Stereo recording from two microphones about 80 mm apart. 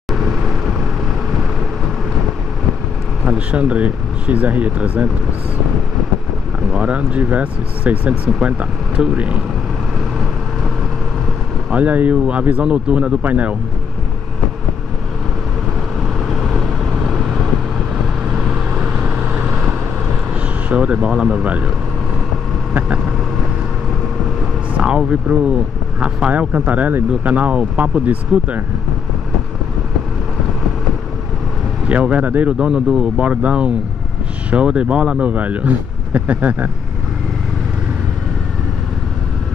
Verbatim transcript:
Alexandre X R E trezentos. Agora de Versys seiscentos e cinquenta Touring. Olha aí o, a visão noturna do painel. Show de bola, meu velho. Salve pro Rafael Cantarelli do canal Papo de Scooter, que é o verdadeiro dono do bordão. Show de bola, meu velho.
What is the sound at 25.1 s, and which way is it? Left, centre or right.
Speech, centre.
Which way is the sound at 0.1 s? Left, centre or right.
Centre.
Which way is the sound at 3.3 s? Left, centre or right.
Centre.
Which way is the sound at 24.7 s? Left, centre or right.
Centre.